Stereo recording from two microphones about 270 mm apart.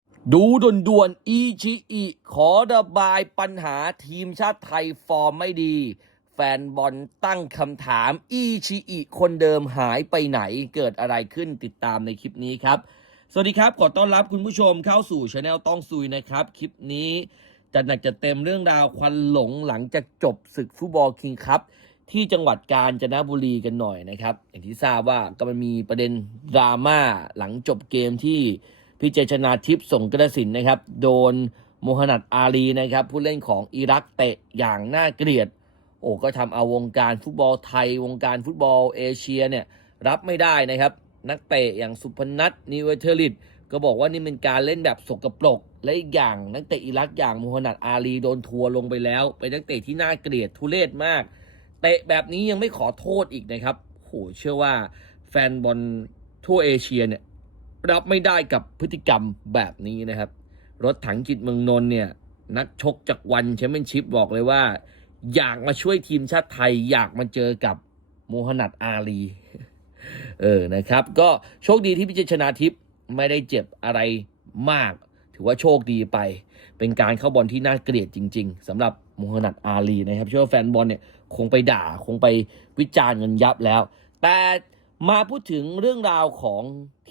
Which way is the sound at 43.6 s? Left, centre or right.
Centre.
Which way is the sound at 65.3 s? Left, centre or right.
Right.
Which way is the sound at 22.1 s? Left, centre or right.
Right.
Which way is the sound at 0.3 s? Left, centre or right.
Centre.